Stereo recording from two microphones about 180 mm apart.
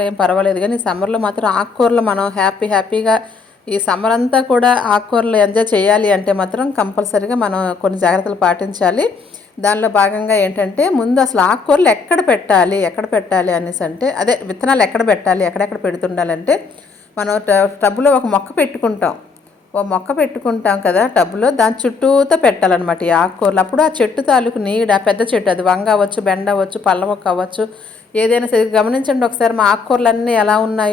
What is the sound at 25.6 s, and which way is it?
A woman's voice, 5° left (ahead or behind).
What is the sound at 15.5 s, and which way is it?
A woman's voice, 10° left (ahead or behind).